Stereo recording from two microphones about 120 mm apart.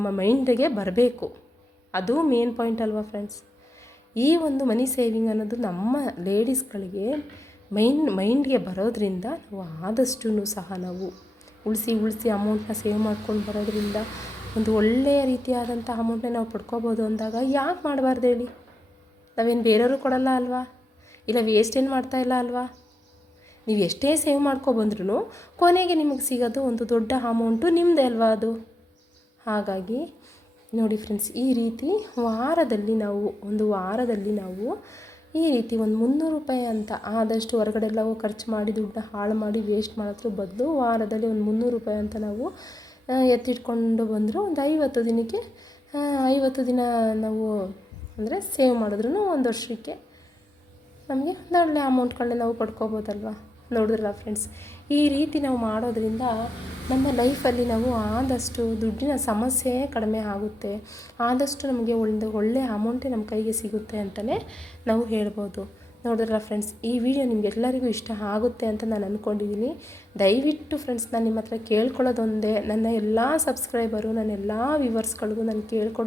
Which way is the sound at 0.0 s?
20° left (ahead or behind).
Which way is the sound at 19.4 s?
30° left (ahead or behind).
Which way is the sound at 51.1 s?
30° left (ahead or behind).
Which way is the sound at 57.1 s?
30° left (ahead or behind).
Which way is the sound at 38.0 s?
30° left (ahead or behind).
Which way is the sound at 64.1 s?
5° left (ahead or behind).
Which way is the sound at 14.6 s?
20° left (ahead or behind).